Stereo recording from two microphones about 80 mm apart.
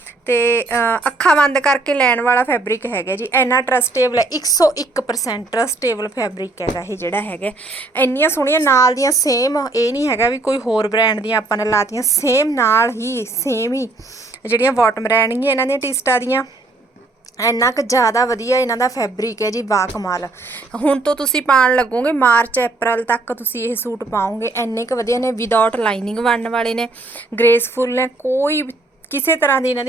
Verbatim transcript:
ਤੇ ਅੱਖਾਂ ਬੰਦ ਕਰਕੇ ਲੈਣ ਵਾਲਾ ਫੈਬਰਿਕ ਹੈਗਾ ਜੀ। ਇੰਨਾ ਟਰਸਟੇਬਲ ਹੈ, ਇੱਕ ਸੌ ਇੱਕ ਪਰਸੈਂਟ ਟਰਸਟੇਬਲ ਫੈਬਰਿਕ ਹੈਗਾ ਇਹ ਜਿਹੜਾ ਹੈਗਾ। ਇੰਨੀਆਂ ਸੋਹਣੀਆਂ ਨਾਲ ਦੀਆਂ ਸੇਮ, ਇਹ ਨਹੀਂ ਹੈਗਾ ਵੀ ਕੋਈ ਹੋਰ ਬ੍ਰਾਂਡ ਦੀਆਂ ਆਪਾਂ ਨੇ ਲਾਤੀਆਂ, ਸੇਮ ਨਾਲ ਹੀ ਸੇਮ ਹੀ ਜਿਹੜੀਆਂ ਬਾਟਮ ਰਹਿਣਗੀਆਂ ਇਹਨਾਂ ਦੀਆਂ ਟੀਸਟਾ ਦੀਆਂ। ਇੰਨਾ ਕੁ ਜ਼ਿਆਦਾ ਵਧੀਆ ਇਹਨਾਂ ਦਾ ਫੈਬਰਿਕ ਹੈ ਜੀ, ਬਾ ਕਮਾਲ। ਹੁਣ ਤੋਂ ਤੁਸੀਂ ਪਾਉਣ ਲੱਗੋਗੇ ਮਾਰਚ ਅਪ੍ਰੈਲ ਤੱਕ ਤੁਸੀਂ ਇਹ ਸੂਟ ਪਾਓਗੇ, ਇੰਨੇ ਕੁ ਵਧੀਆ ਨੇ। ਵਿਦਆਊਟ ਲਾਈਨਿੰਗ ਬਣਨ ਵਾਲੇ ਨੇ, ਗ੍ਰੇਸਫੁੱਲ ਨੇ, ਕੋਈ ਕਿਸੇ ਤਰ੍ਹਾਂ ਦੀ ਇਹਨਾਂ ਦੀ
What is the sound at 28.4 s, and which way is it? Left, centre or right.
Speech, left.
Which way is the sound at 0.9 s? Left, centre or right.
Centre.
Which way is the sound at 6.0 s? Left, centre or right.
Left.